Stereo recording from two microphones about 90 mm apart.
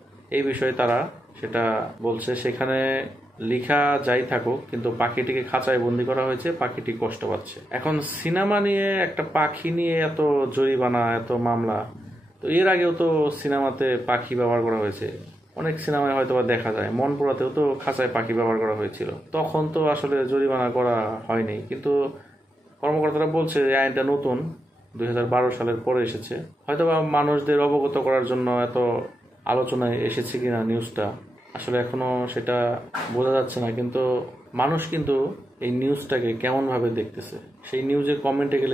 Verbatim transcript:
এই বিষয়ে তারা সেটা বলছে। সেখানে লেখা যাই থাকুক, কিন্তু পাখিটিকে খাঁচায় বন্দি করা হয়েছে, পাখিটি কষ্ট পাচ্ছে। এখন সিনেমা নিয়ে, একটা পাখি নিয়ে এত জরিমানা, এত মামলা, তো এর আগেও তো সিনেমাতে পাখি ব্যবহার করা হয়েছে, অনেক সিনেমায় হয়তো বা দেখা যায়। মনপুরাতেও তো খাঁচায় পাখি ব্যবহার করা হয়েছিল, তখন তো আসলে জরিমানা করা হয়নি। কিন্তু কর্মকর্তারা বলছে এই আইনটা নতুন, দুই হাজার বারো সালের পরে এসেছে, হয়তোবা মানুষদের অবগত করার জন্য এত আলোচনায় এসেছে কিনা নিউজটা আসলে এখনো সেটা বোঝা যাচ্ছে না। কিন্তু মানুষ কিন্তু এই নিউজটাকে কেমন ভাবে দেখতেছে, সেই নিউজের কমেন্টে গেলে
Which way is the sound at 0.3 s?
20° right (ahead or behind).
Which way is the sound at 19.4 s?
20° right (ahead or behind).